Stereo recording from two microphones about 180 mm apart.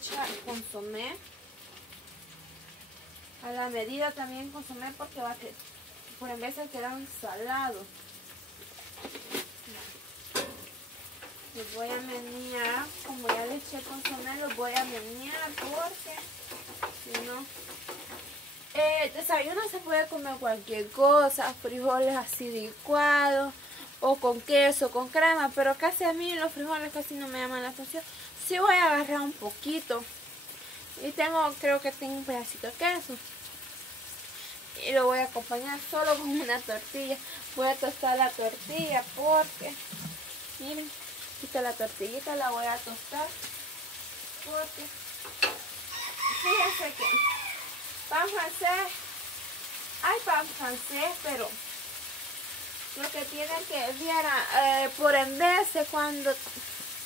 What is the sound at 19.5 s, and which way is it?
Speech, 5° right (ahead or behind).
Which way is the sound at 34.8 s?
5° left (ahead or behind).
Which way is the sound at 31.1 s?
Centre (ahead or behind).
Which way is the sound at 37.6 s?
20° right (ahead or behind).